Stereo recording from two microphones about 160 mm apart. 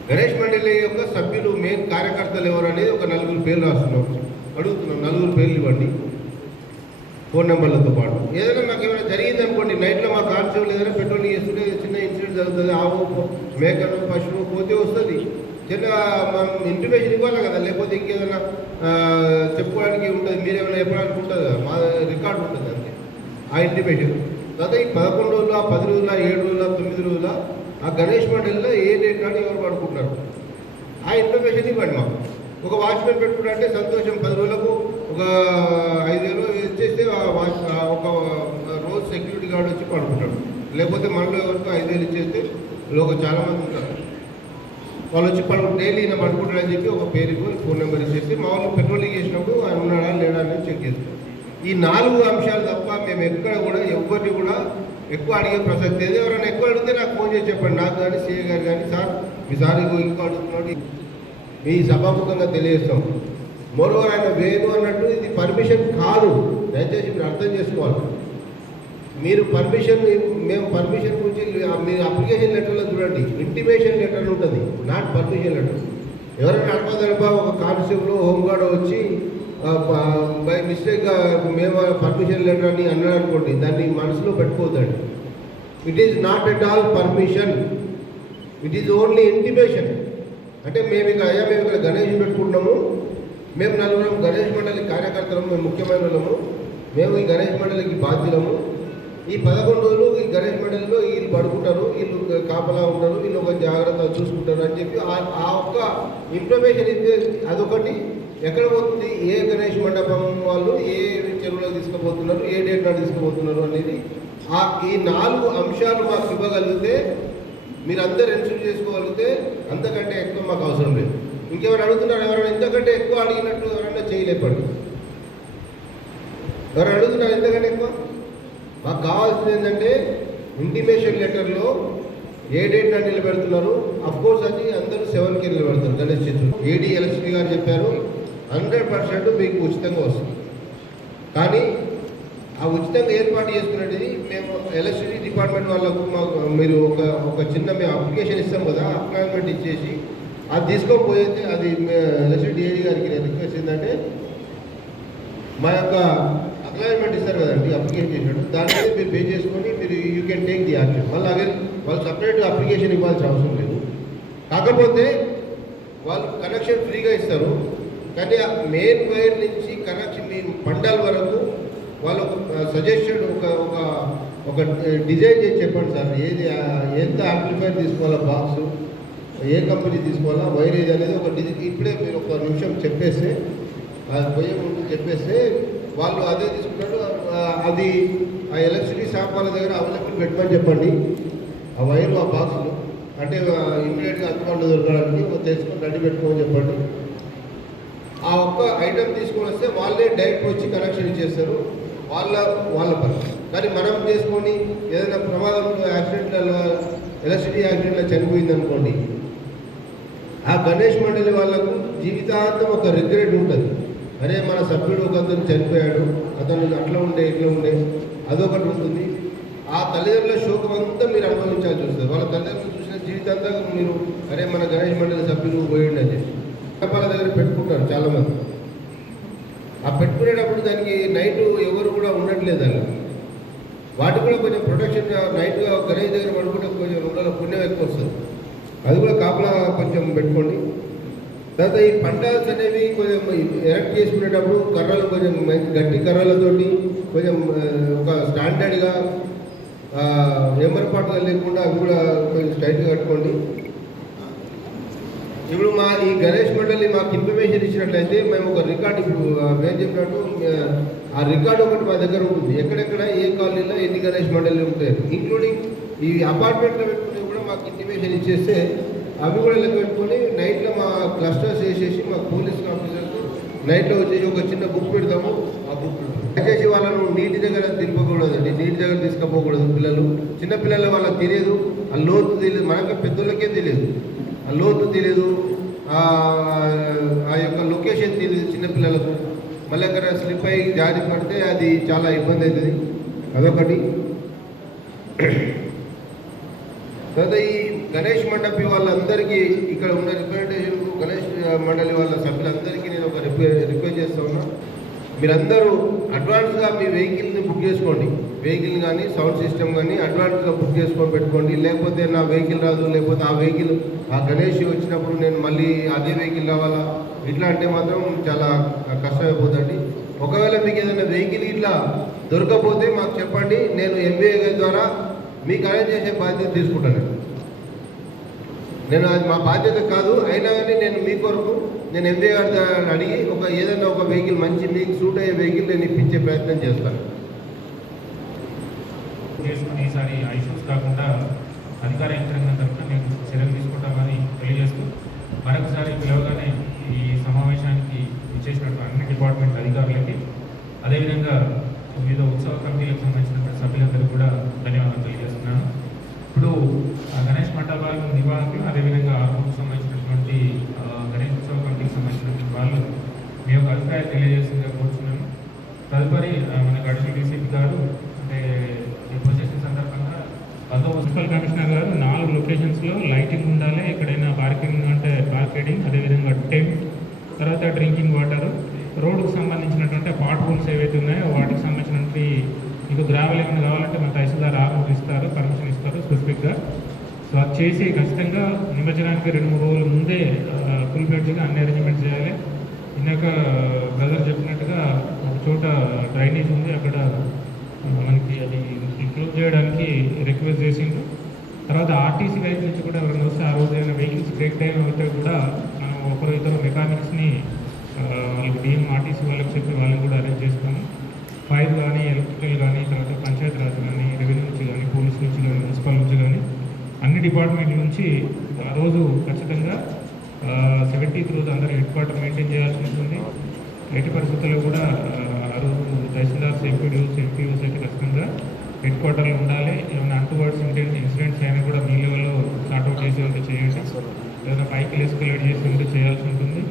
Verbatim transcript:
గణేష్ మండలి యొక్క సభ్యులు మెయిన్ కార్యకర్తలు ఎవరు అనేది ఒక నలుగురు పేర్లు రాస్తున్నాం, అడుగుతున్నాం. నలుగురు పేర్లు ఇవ్వండి ఫోన్ నెంబర్లతో పాటు. ఏదైనా మాకు ఏమైనా జరిగింది అనుకోండి, నైట్లో మా కాన్స్టేబుల్ ఏదైనా పెట్రోలింగ్ చేస్తుంటే చిన్న ఇన్సిడెంట్ జరుగుతుంది, ఆవు మేకను పశువు పోతే వస్తుంది, చిన్న మనం ఇంటిమేషన్ ఇవ్వాలి కదా, లేకపోతే ఇంకేదైనా చెప్పుకోవడానికి ఉంటుంది, మీరేమైనా చెప్పడానికి ఉంటుంది కదా, మా రికార్డు ఉంటుంది అంతే ఆ ఇంటిమేషన్. తర్వాత ఈ పదకొండు రోజుల పది రోజుల ఏడు రోజుల తొమ్మిది రోజుల ఆ గణేష్ మండలిలో ఏ డేట్ నాడు ఎవరు పడుకుంటున్నారు ఆ ఇన్ఫర్మేషన్ ఇవ్వండి మాకు. ఒక వాచ్మెన్ పెట్టుకుంటే సంతోషం, పది రోజులకు ఒక ఐదు వేలు ఇచ్చేస్తే ఒక రోజు సెక్యూరిటీ గార్డ్ వచ్చి పడుకుంటాడు. లేకపోతే మనలో ఎవరికి ఐదు వేలు ఇచ్చేస్తే లోక చాలామంది ఉంటారు, వాళ్ళు వచ్చి పడు డైలీ ఈయన పడుకుంటాడని చెప్పి ఒక పేరు ఫోన్ నెంబర్ ఇచ్చేసి మా వాళ్ళు పెట్రోలింగ్ చేసినప్పుడు ఆయన ఉన్నాడా లేడా అనేది చెక్ చేస్తాం. ఈ నాలుగు అంశాలు తప్ప మేము ఎక్కడ కూడా ఎవరిని కూడా ఎక్కువ అడిగే ప్రసక్తి లేదు. ఎవరైనా ఎక్కువ అడిగితే నాకు ఫోన్ చేసి చెప్పండి, నాకు కానీ సీఏ గారు కానీ, సార్ మీ సార్ ఇంకా అడుగుతున్నాడు మీ సభాముఖంగా తెలియజేస్తాం. మరోవర్ ఆయన వేరు అన్నట్టు ఇది పర్మిషన్ కాదు, దయచేసి మీరు అర్థం చేసుకోవాలి. మీరు పర్మిషన్ మేము పర్మిషన్ గురించి మీరు అప్లికేషన్ లెటర్లో చూడండి, ఇంటిమేషన్ లెటర్ ఉంటుంది, నాట్ పర్మిషన్ లెటర్. ఎవరైనా అడపదడప ఒక కానిస్టేబుల్ హోంగార్డ్ వచ్చి బై మిస్టేక్గా మేము పర్మిషన్ లెటర్ అని అన్నాడు అనుకోండి, దాన్ని మనసులో పెట్టుకోవద్దండి. It is not at all permission, it is only intimation. అంటే మేము ఇక్కడ అయ్యా మేము ఇక్కడ గణేష్ పెట్టుకుంటున్నాము, మేము నలుగురం గణేష్ మండలి కార్యకర్తలము, మేము ముఖ్యమైన వాళ్ళము, మేము ఈ గణేష్ మండలికి బాధ్యులము, ఈ పదకొండు రోజులు ఈ గణేష్ మండలిలో వీళ్ళు పడుకుంటారు, వీళ్ళు కాపలా ఉంటారు, వీళ్ళు ఒక జాగ్రత్త చూసుకుంటారు అని చెప్పి ఆ ఒక్క ఇన్ఫర్మేషన్ ఇస్తే అదొకటి. ఎక్కడ పోతుంది, ఏ గణేష్ మండపం వాళ్ళు ఏ చెరువులో తీసుకుపోతున్నారు, ఏ డేట్ నాడు తీసుకుపోతున్నారు అనేది ఆ ఈ నాలుగు అంశాలు మాకు ఇవ్వగలిగితే, మీరు అందరూ ఎన్షూర్ చేసుకోగలిగితే అంతకంటే ఎక్కువ మాకు అవసరం లేదు. ఇంకెవరు అడుగుతున్నారు, ఎవరైనా ఇంతకంటే ఎక్కువ అడిగినట్టు ఎవరైనా చేయలేపండి. ఎవరు అడుగుతున్నారు ఇంతకంటే ఎక్కువ? మాకు కావాల్సింది ఏంటంటే ఇంటిమేషన్ లెటర్లో ఏ డేట్ నాడు నిలబెడుతున్నారు. అఫ్కోర్స్ అది అందరూ సెవెన్కి నిలబెడతారు గణేష్ చతుర్థి. ఏడీ ఎలక్షన్ గారు చెప్పారు హండ్రెడ్ పర్సెంట్ మీకు ఉచితంగా వస్తుంది. కానీ ఆ ఉచితంగా ఏర్పాటు చేసుకునేది మేము ఎలక్ట్రిసిటీ డిపార్ట్మెంట్ వాళ్ళకు మాకు మీరు ఒక ఒక చిన్న మేము అప్లికేషన్ ఇస్తాం కదా, అప్లాయింట్మెంట్ ఇచ్చేసి అది తీసుకోకపోతే అది ఎలక్ట్రిసిటీ ఏడీ గారికి నేను రిక్వెస్ట్ ఏంటంటే మా యొక్క అప్లాయింట్మెంట్ ఇస్తారు కదండి అప్లికేషన్ చేసినట్టు, దాని మీద మీరు పే చేసుకొని మీరు you can take the action. మళ్ళీ అవి వాళ్ళు సపరేట్గా అప్లికేషన్ ఇవ్వాల్సిన అవసరం లేదు. కాకపోతే వాళ్ళు కనెక్షన్ ఫ్రీగా ఇస్తారు, కానీ ఆ మెయిన్ వైర్ నుంచి కనెక్షన్ మీ పండాల వరకు వాళ్ళు ఒక సజెషన్ ఒక ఒక ఒక డిజైన్ చేసి చెప్పండి సార్, ఏది ఎంత యాంప్లిఫైర్ తీసుకోవాలా, బాక్స్ ఏ కంపెనీ తీసుకోవాలా, వైర్ ఏది అనేది ఒక డిజైన్ ఇప్పుడే మీరు ఒక నిమిషం చెప్పేస్తే అది పోయే ముందు చెప్పేస్తే వాళ్ళు అదే తీసుకుంటారు. అది ఆ ఎలక్ట్రిసిటీ షాప్ వాళ్ళ దగ్గర అవైలబుల్ పెట్టమని చెప్పండి. ఆ వైరు ఆ బాక్సులు అంటే ఇమ్మీడియట్గా అందుబాటులో దొరకడానికి తెచ్చుకొని రెడీ పెట్టుకోమని చెప్పండి. ఆ ఒక్క ఐటమ్ తీసుకొని వస్తే వాళ్ళే డైరెక్ట్ వచ్చి కనెక్షన్ ఇచ్చేస్తారు, వాళ్ళ వాళ్ళ పని. కానీ మనం చేసుకొని ఏదైనా ప్రమాదంలో యాక్సిడెంట్లలో ఎలక్ట్రిసిటీ యాక్సిడెంట్లో చనిపోయింది అనుకోండి, ఆ గణేష్ మండలి వాళ్ళకు జీవితాంతం ఒక రిగ్రెట్ ఉంటుంది. అరే మన సభ్యుడు ఒక అతను చనిపోయాడు, అతను అట్లా ఉండే ఇట్లా ఉండే అదొకటి ఉంటుంది. ఆ తల్లిదండ్రుల శోకం అంతా మీరు అనుభవించాల్సి వస్తుంది. వాళ్ళ తల్లిదండ్రులు చూసిన జీవితాంతా మీరు అరే మన గణేష్ మండలి సభ్యులు పోయిండి అని చెప్పి మండపాల దగ్గర పెట్టుకుంటారు చాలామంది. ఆ పెట్టుకునేటప్పుడు దానికి నైట్ ఎవరు కూడా ఉండట్లేదు అలా. వాటి కూడా కొంచెం ప్రొటెక్షన్ నైట్గా గణేష్ దగ్గర పడుకుంటే కొంచెం రోజుల పుణ్యం ఎక్కువ వస్తుంది. అది కూడా కాపలా కొంచెం పెట్టుకోండి. తర్వాత ఈ పండాల్స్ అనేవి కొంచెం ఎరెక్ట్ చేసుకునేటప్పుడు కర్రలు కొంచెం గట్టి కర్రలతోటి కొంచెం ఒక స్టాండర్డ్గా ఏమరపాటుగా లేకుండా అవి కూడా కొంచెం స్ట్రైట్గా కట్టుకోండి. ఇప్పుడు మా ఈ గణేష్ మండలి మాకు ఇన్ఫర్మేషన్ ఇచ్చినట్లయితే మేము ఒక రికార్డు మేము చెప్పినట్టు ఆ రికార్డు ఒకటి మా దగ్గర ఉంటుంది. ఎక్కడెక్కడ ఏ కాలనీలో ఎన్ని గణేష్ మండలి ఉంటాయి, ఇంక్లూడింగ్ ఈ అపార్ట్మెంట్లో పెట్టుకుని కూడా మాకు ఇన్ఫర్మేషన్ ఇచ్చేస్తే అవి కూడా లెక్క పెట్టుకొని నైట్లో మా క్లస్టర్స్ వేసేసి మా పోలీస్ ఆఫీసర్స్ నైట్లో వచ్చేసి ఒక చిన్న బుక్ పెడతాము. ఆ బుక్ దయచేసి వాళ్ళను నీటి దగ్గర తిరగకూడదండి, నీటి దగ్గర తీసుకుపోకూడదు. పిల్లలు చిన్నపిల్లలు వాళ్ళకి తెలియదు, ఆ లోతు తెలియదు, మనకు పెద్దోళ్ళకే తెలియదు, ఆ లోతు తెలియదు, ఆ యొక్క లొకేషన్ తెలియదు చిన్నపిల్లలకు. మళ్ళీ అక్కడ స్లిప్ అయ్యి జారి పడితే అది చాలా ఇబ్బంది అవుతుంది. అదొకటి. తర్వాత ఈ గణేష్ మండపి వాళ్ళందరికీ ఇక్కడ ఉన్న రిప్రజెంటేషన్ గణేష్ మండలి వాళ్ళ సభ్యులందరికీ నేను ఒక రిక్వెస్ట్ చేస్తూ ఉన్నా, మీరందరూ అడ్వాన్స్గా మీ వెహికల్ని బుక్ చేసుకోండి. వెహికల్ కానీ సౌండ్ సిస్టమ్ కానీ అడ్వాన్స్గా బుక్ చేసుకొని పెట్టుకోండి. లేకపోతే నా వెహికల్ రాదు, లేకపోతే ఆ వెహికల్ ఆ గణేష్ వచ్చినప్పుడు నేను మళ్ళీ అదే వెహికల్ రావాలా, ఇట్లా అంటే మాత్రం చాలా కష్టమైపోతుంది. ఒకవేళ మీకు ఏదైనా వెహికల్ ఇట్లా దొరకకపోతే మాకు చెప్పండి, నేను ఎంబీఏ ద్వారా మీకు అరేంజ్ చేసే బాధ్యత తీసుకుంటాను. నేను అది మా బాధ్యత కాదు, అయినా కానీ నేను మీ కొరకు నేను ఎంబీఏ గారి అడిగి ఒక ఏదైనా ఒక వెహికల్ మంచి మీకు సూట్ అయ్యే వెహికల్ నేను ఇప్పించే ప్రయత్నం చేస్తాను. చేసుకుని ఈసారి ఐసూస్ కాకుండా అధికార యంత్రాంగం తరఫున మేము చర్యలు తీసుకుంటామని తెలియజేస్తూ మరొకసారి పిలవగానే ఈ సమావేశానికి ఇచ్చేసినట్టు అన్ని డిపార్ట్మెంట్ అధికారులకి, అదేవిధంగా వివిధ ఉత్సవ కమిటీలకు సంబంధించిన సభ్యులందరూ కూడా ధన్యవాదాలు తెలియజేస్తున్నాను. ఇప్పుడు గణేష్ మండపాల నిర్వాహకులు, అదేవిధంగా ఆర్మూర్కి సంబంధించినటువంటి గణేష్ ఉత్సవ కమిటీకి సంబంధించినటువంటి వాళ్ళు మీ యొక్క అభిప్రాయం తెలియజేసిందిగా కోరుతున్నాను. తదుపరి మనకు అడిషనల్ డీసీపీ గారు అంటే ఈ ప్రొసెషన్ సందర్భంగా మున్సిపల్ కమిషనర్ గారు నాలుగు లొకేషన్స్లో లైటింగ్ ఉండాలి, ఎక్కడైనా పార్కింగ్ అంటే పార్కెటింగ్, అదేవిధంగా టెంట్, తర్వాత డ్రింకింగ్ వాటర్, రోడ్డుకు సంబంధించినటువంటి పాట్ హోల్స్ ఏవైతే ఉన్నాయో వాటికి సంబంధించినటువంటి మీకు గ్రావెల్ ఏమైనా కావాలంటే మన తహసీల్దార్ ఆర్మూర్ ఇస్తారు, పర్మిషన్ ఇస్తారు స్పెసిఫిక్గా. సో అది చేసి ఖచ్చితంగా నిమజ్జనానికి రెండు మూడు రోజుల ముందే ఫుల్ ఫ్లెడ్జ్గా అన్ని అరేంజ్మెంట్స్ చేయాలి. ఇందాక బ్రదర్ చెప్పినట్టుగా ఒక చోట డ్రైనేజ్ ఉంది, అక్కడ మనకి అది క్లోజ్ చేయడానికి రిక్వెస్ట్ చేసిండు. తర్వాత ఆర్టీసీ వైపు నుంచి కూడా ఎవరైనా వస్తే ఆ రోజు ఏమైనా వెహికల్స్ బ్రేక్ డౌన్ అవుతే కూడా మనం ఒకరు ఇద్దరు మెకానిక్స్ని వాళ్ళకి డిఎం ఆర్టీసీ వాళ్ళకి చెప్పి వాళ్ళని కూడా అరేంజ్ చేస్తాము. ఫైర్ కానీ, ఎలక్ట్రికల్ కానీ, తర్వాత పంచాయతీ రాజ్ కానీ, రెవెన్యూ నుంచి కానీ, పోలీస్ నుంచి కానీ, మున్సిపల్ నుంచి కానీ అన్ని డిపార్ట్మెంట్ల నుంచి ఆ రోజు ఖచ్చితంగా సెవెంటీన్త్ రోజు అందరూ హెడ్ క్వార్టర్ మెయింటైన్ చేయాల్సి ఉంటుంది. ఎట్టి పరిస్థితుల్లో కూడా ఆ రోజు తహసీల్దార్స్, ఎంపీడీఓస్, ఎంపీఓస్ అయితే ఖచ్చితంగా హెడ్ క్వార్టర్లో ఉండాలి. ఏమైనా అంటువర్డ్స్ ఇన్సిడెంట్ ఇన్సిడెంట్స్ అయినా కూడా మీ లెవెల్లో సార్ట్అవుట్ చేసి ఉంటే చేయండి, ఏదైనా పైకి ఎస్కలేట్ చేసి ఉంటే చేయాల్సి ఉంటుంది.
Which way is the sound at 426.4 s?
80° left.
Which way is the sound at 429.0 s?
75° left (ahead or behind).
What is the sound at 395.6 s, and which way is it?
Speech, 75° left (ahead or behind).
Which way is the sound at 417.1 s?
75° left (ahead or behind).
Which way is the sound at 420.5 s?
80° left.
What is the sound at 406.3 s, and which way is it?
Speech, 75° left (ahead or behind).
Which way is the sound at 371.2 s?
75° left (ahead or behind).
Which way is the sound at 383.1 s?
75° left (ahead or behind).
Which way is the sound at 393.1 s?
75° left (ahead or behind).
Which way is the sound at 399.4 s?
80° left.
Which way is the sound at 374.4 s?
70° left (ahead or behind).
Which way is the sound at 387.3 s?
85° left.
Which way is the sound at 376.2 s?
75° left (ahead or behind).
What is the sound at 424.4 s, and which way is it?
A man's voice, 75° left (ahead or behind).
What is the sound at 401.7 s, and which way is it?
Speech, 75° left (ahead or behind).